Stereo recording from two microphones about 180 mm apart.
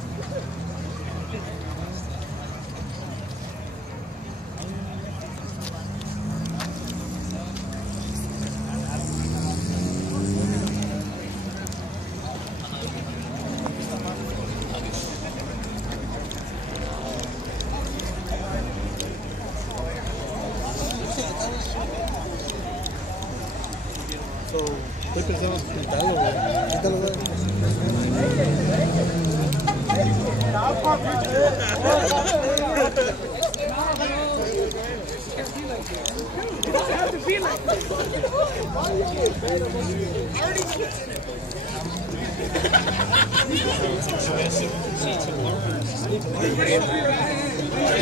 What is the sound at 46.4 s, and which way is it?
Speech, 45° left (ahead or behind).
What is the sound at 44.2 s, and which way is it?
Speech, 40° left (ahead or behind).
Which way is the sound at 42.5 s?
50° left (ahead or behind).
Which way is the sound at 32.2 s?
5° left (ahead or behind).